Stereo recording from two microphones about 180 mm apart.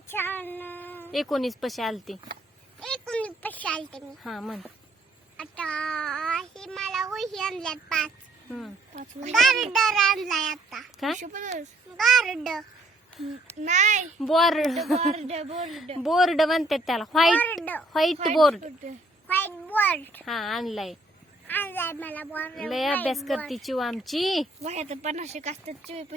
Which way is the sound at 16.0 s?
Centre (ahead or behind).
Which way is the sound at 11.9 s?
Centre (ahead or behind).